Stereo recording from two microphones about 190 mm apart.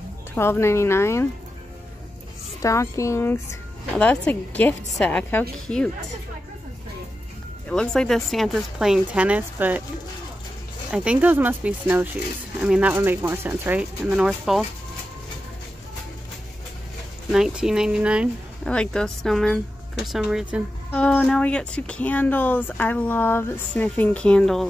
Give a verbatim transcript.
twelve ninety-nine. Stockings. Oh, that's a gift sack. How cute. It looks like the Santa's playing tennis, but I think those must be snowshoes. I mean, that would make more sense, right? In the North Pole. nineteen ninety-nine. I like those snowmen for some reason. Oh, now we get two candles. I love sniffing candles.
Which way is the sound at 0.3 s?
15° left (ahead or behind).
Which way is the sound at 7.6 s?
5° left (ahead or behind).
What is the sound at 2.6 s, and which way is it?
A woman's voice, 15° left (ahead or behind).